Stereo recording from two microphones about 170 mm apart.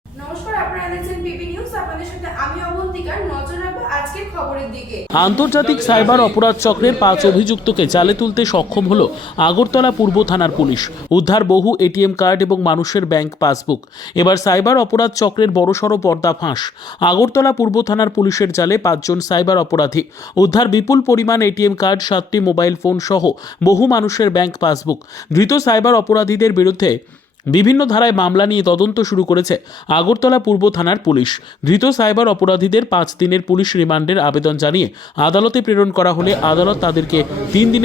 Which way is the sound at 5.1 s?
15° left (ahead or behind).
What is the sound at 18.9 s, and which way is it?
Speech, 20° left (ahead or behind).